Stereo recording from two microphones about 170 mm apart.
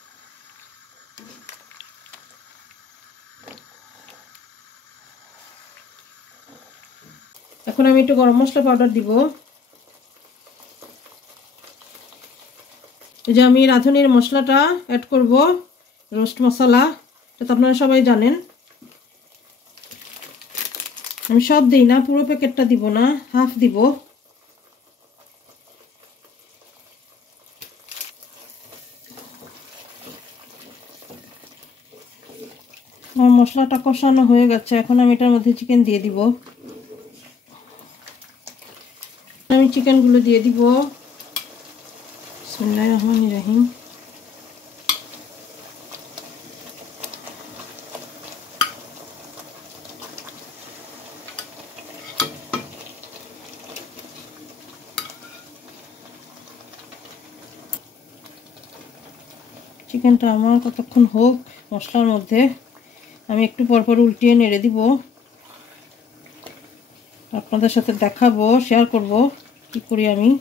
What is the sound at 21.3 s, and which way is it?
Speech, 60° left (ahead or behind).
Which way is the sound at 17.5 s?
90° left.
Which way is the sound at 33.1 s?
40° left (ahead or behind).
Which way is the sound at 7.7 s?
65° left (ahead or behind).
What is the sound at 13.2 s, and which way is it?
Speech, 85° left.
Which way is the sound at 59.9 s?
50° left (ahead or behind).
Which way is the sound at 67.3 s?
40° left (ahead or behind).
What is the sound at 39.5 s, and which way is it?
Speech, 85° left.